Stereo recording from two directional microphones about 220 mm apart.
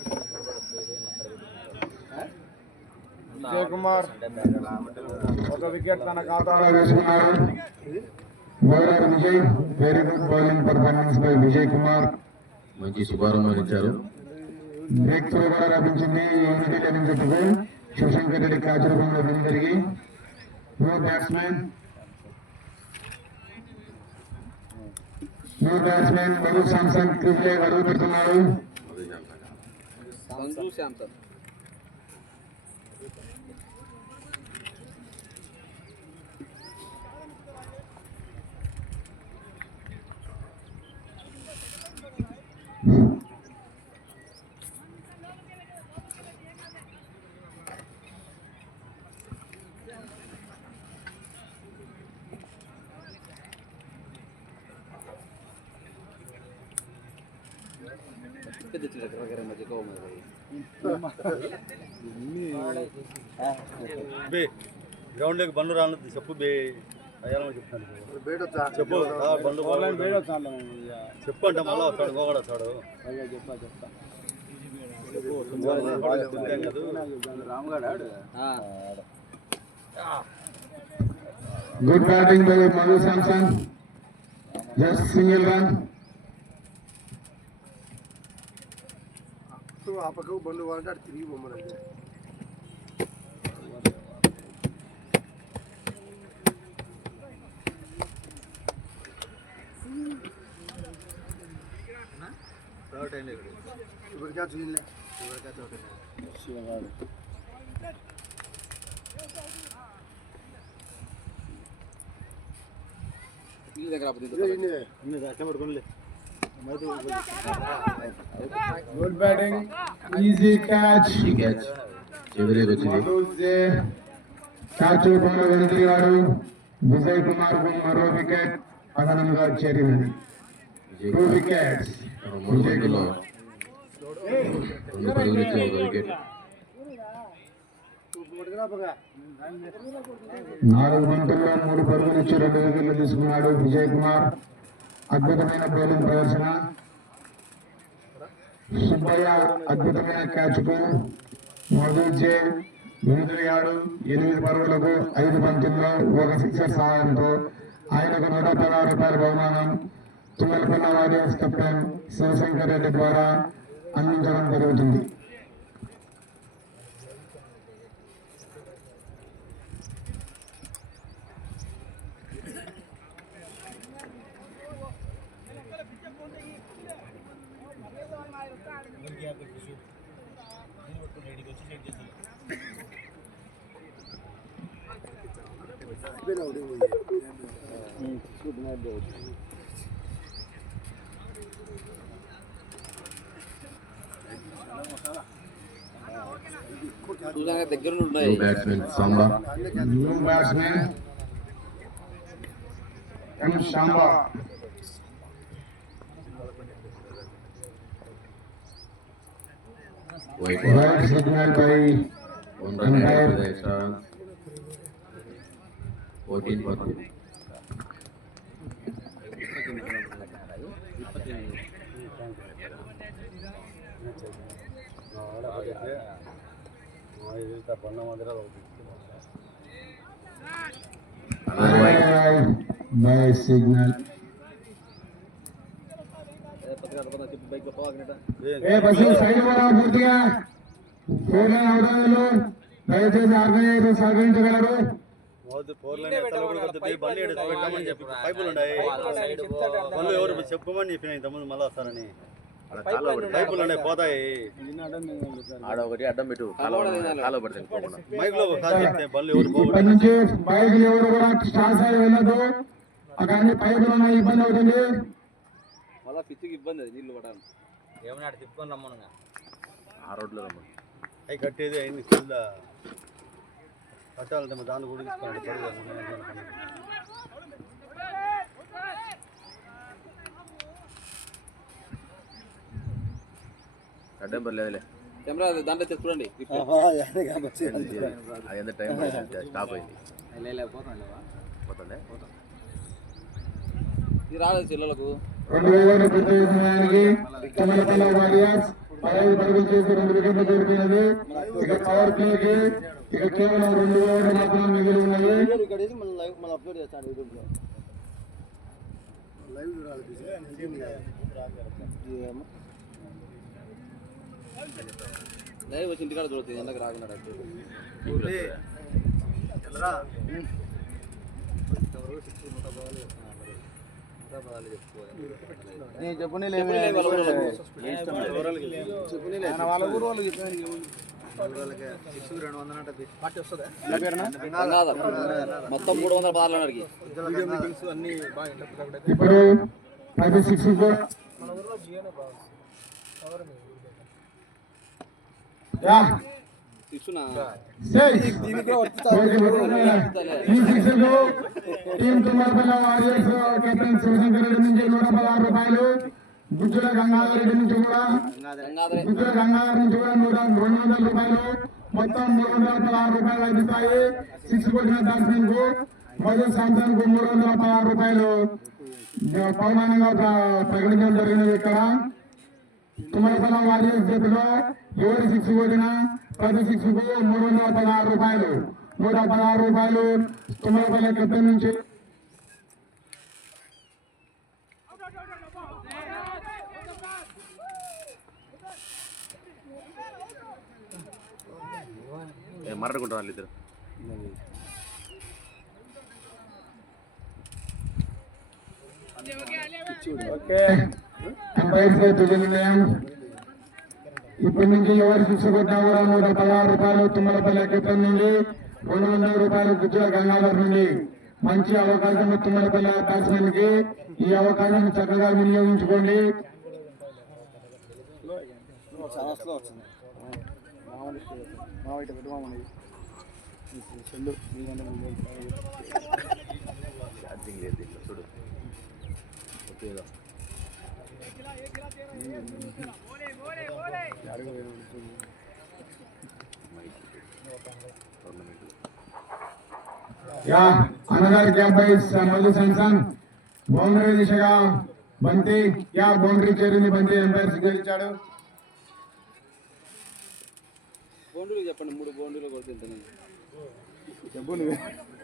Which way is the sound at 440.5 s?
55° right (ahead or behind).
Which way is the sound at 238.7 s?
50° right (ahead or behind).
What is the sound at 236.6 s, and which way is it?
Bird, 45° left (ahead or behind).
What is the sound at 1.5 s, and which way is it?
Chop, 50° left (ahead or behind).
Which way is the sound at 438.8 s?
10° left (ahead or behind).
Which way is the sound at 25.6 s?
50° right (ahead or behind).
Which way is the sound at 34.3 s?
35° left (ahead or behind).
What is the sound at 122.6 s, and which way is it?
A man's voice, 50° right (ahead or behind).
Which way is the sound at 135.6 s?
35° left (ahead or behind).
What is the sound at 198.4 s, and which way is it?
A man's voice, 50° right (ahead or behind).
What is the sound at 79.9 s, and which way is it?
Speech, 25° right (ahead or behind).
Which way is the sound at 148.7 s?
50° right (ahead or behind).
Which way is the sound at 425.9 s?
35° left (ahead or behind).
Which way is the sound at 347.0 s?
40° left (ahead or behind).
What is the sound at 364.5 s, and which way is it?
A man's voice, 50° right (ahead or behind).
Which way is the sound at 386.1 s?
20° left (ahead or behind).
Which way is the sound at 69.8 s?
20° left (ahead or behind).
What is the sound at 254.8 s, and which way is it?
Speech, 20° left (ahead or behind).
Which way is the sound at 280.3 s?
25° right (ahead or behind).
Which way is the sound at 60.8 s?
20° left (ahead or behind).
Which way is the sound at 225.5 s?
30° right (ahead or behind).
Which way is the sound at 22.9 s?
35° left (ahead or behind).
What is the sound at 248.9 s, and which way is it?
Speech, 20° right (ahead or behind).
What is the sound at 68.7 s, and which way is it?
Speech, 35° right (ahead or behind).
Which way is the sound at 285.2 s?
40° left (ahead or behind).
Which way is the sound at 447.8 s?
20° left (ahead or behind).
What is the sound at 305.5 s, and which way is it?
Speech, 30° left (ahead or behind).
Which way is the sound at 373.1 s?
50° right (ahead or behind).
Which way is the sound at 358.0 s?
55° right (ahead or behind).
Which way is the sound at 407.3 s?
50° right (ahead or behind).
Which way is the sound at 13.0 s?
50° right (ahead or behind).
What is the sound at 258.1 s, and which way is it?
A man's voice, 35° right (ahead or behind).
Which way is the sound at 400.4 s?
20° left (ahead or behind).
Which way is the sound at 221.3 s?
50° left (ahead or behind).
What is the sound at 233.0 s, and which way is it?
Speech, 50° right (ahead or behind).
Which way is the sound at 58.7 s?
40° left (ahead or behind).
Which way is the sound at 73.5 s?
20° left (ahead or behind).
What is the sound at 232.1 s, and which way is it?
Speech, 50° right (ahead or behind).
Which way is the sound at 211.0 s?
50° right (ahead or behind).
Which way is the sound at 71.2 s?
35° right (ahead or behind).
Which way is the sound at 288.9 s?
35° left (ahead or behind).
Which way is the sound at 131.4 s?
50° left (ahead or behind).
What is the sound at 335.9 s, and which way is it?
Speech, 40° left (ahead or behind).